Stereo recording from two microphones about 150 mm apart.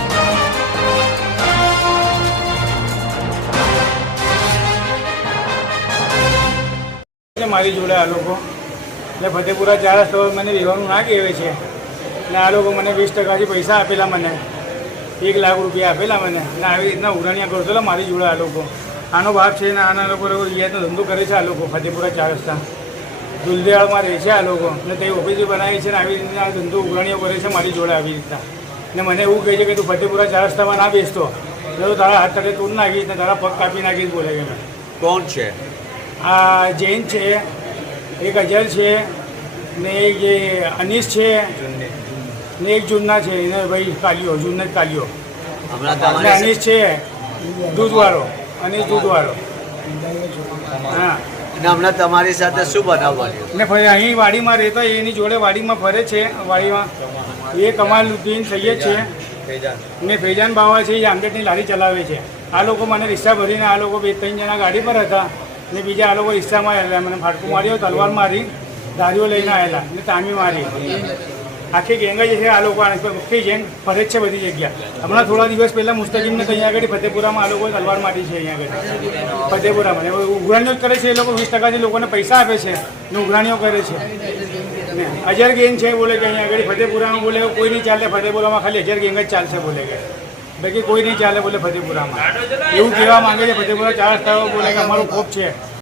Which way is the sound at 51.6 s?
5° right (ahead or behind).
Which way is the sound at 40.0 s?
40° left (ahead or behind).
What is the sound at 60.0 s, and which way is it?
A man's voice, 40° left (ahead or behind).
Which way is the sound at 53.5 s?
30° left (ahead or behind).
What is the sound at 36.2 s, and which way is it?
A man's voice, 40° left (ahead or behind).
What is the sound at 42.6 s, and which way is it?
A man's voice, 40° left (ahead or behind).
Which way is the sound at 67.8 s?
35° left (ahead or behind).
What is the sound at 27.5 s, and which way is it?
A man's voice, 35° left (ahead or behind).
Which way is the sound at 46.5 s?
40° left (ahead or behind).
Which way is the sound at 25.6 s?
40° left (ahead or behind).